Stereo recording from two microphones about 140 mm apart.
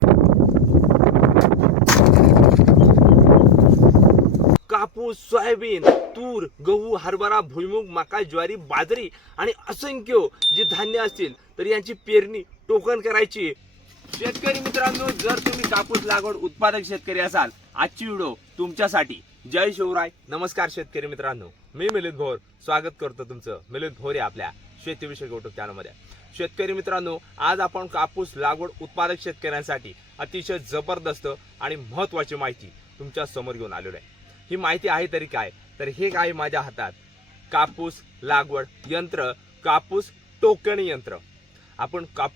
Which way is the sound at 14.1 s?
15° right (ahead or behind).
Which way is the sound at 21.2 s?
10° right (ahead or behind).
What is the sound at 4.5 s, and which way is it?
Speech, centre (ahead or behind).